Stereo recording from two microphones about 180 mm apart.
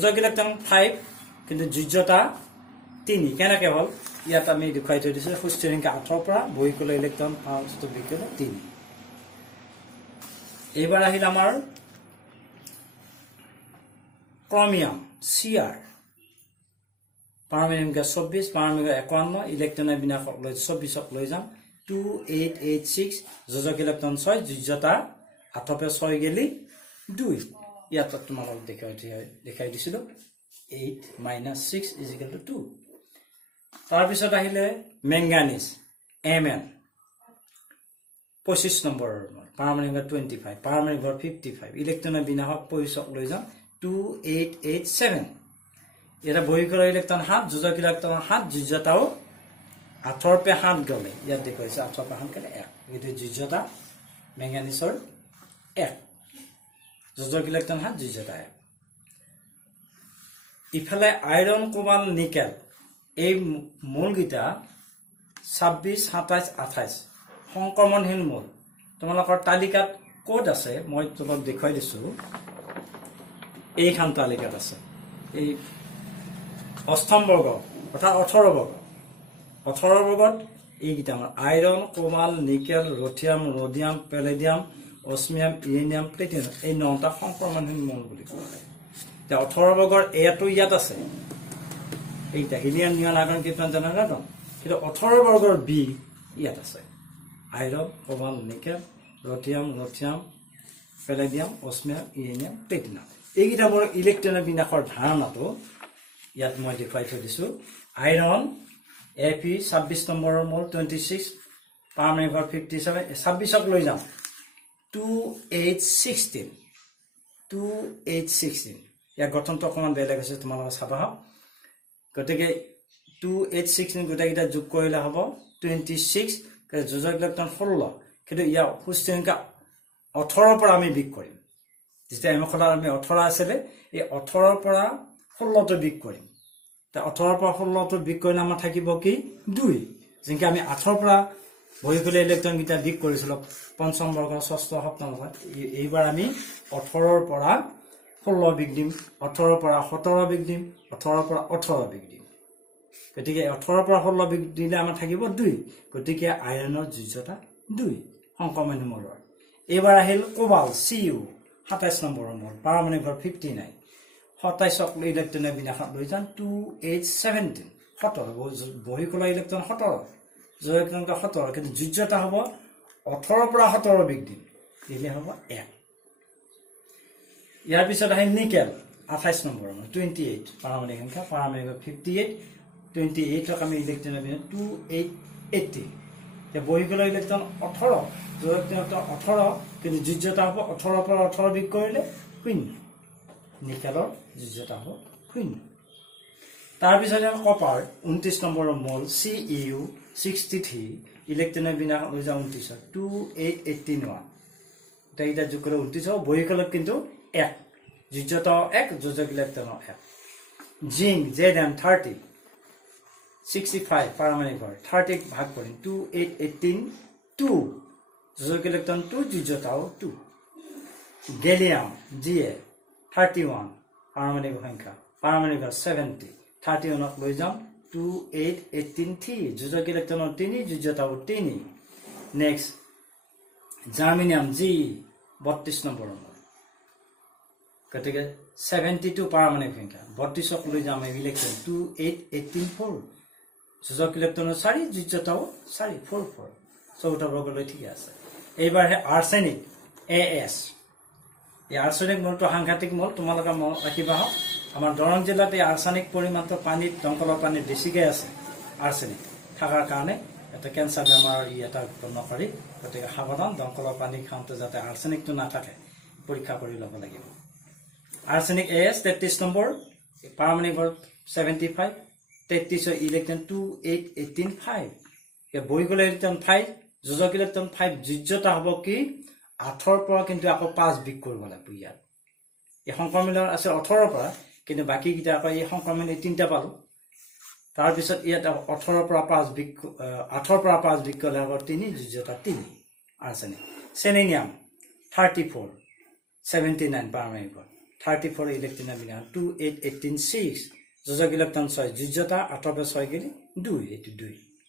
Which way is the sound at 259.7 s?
70° left (ahead or behind).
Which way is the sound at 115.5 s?
60° left (ahead or behind).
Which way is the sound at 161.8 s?
55° left (ahead or behind).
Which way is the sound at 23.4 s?
65° left (ahead or behind).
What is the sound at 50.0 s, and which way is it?
Speech, 65° left (ahead or behind).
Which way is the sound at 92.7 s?
60° left (ahead or behind).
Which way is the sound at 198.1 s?
60° left (ahead or behind).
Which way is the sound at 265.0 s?
70° left (ahead or behind).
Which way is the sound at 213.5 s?
65° left (ahead or behind).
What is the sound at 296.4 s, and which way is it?
Speech, 65° left (ahead or behind).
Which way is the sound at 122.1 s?
55° left (ahead or behind).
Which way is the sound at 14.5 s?
65° left (ahead or behind).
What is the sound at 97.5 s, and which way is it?
Speech, 60° left (ahead or behind).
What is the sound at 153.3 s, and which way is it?
Speech, 55° left (ahead or behind).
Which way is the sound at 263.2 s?
35° left (ahead or behind).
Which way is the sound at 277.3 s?
60° left (ahead or behind).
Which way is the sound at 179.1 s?
60° left (ahead or behind).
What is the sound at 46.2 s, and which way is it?
A man's voice, 60° left (ahead or behind).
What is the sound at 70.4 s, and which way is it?
Speech, 70° left (ahead or behind).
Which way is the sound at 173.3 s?
60° left (ahead or behind).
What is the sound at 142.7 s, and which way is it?
Speech, 65° left (ahead or behind).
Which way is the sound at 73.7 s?
65° left (ahead or behind).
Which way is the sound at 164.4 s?
60° left (ahead or behind).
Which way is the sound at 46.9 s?
65° left (ahead or behind).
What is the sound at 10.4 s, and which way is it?
Speech, 60° left (ahead or behind).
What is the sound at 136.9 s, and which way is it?
Speech, 55° left (ahead or behind).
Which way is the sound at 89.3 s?
60° left (ahead or behind).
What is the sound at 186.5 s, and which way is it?
A man's voice, 50° left (ahead or behind).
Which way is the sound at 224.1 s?
60° left (ahead or behind).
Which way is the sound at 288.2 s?
60° left (ahead or behind).